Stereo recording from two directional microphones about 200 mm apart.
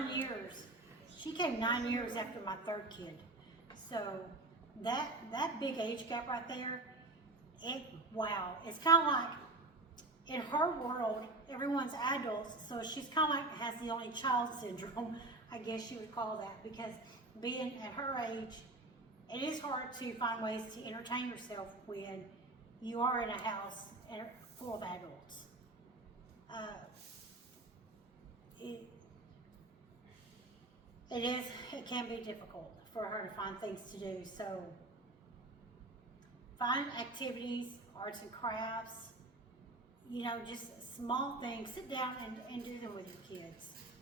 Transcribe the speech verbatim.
years. She came nine years after my third kid. So that that big age gap right there, it wow. It's kind of like in her world, everyone's adults, so she's kind of like has the only child syndrome, I guess you would call that, because being at her age, it is hard to find ways to entertain yourself when you are in a house full of adults. Uh, it, it is, it can be difficult for her to find things to do, so find activities, arts and crafts, you know, just small things. Sit down and, and do them with your kids.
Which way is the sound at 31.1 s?
20° left (ahead or behind).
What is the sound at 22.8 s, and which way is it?
A woman's voice, 20° left (ahead or behind).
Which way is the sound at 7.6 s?
20° left (ahead or behind).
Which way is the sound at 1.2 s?
20° left (ahead or behind).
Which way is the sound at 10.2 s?
20° left (ahead or behind).